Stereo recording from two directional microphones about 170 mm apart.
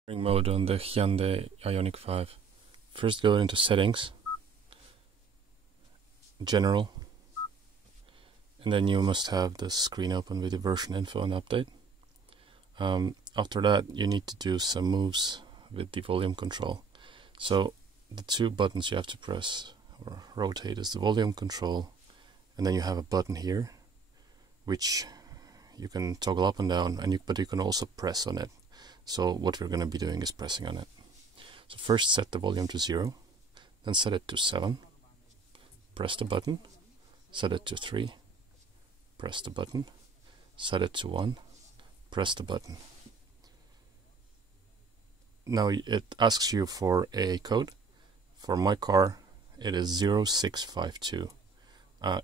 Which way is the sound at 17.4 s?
25° right (ahead or behind).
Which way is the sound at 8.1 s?
30° right (ahead or behind).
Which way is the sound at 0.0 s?
35° right (ahead or behind).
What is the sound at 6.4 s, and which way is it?
Speech, 25° right (ahead or behind).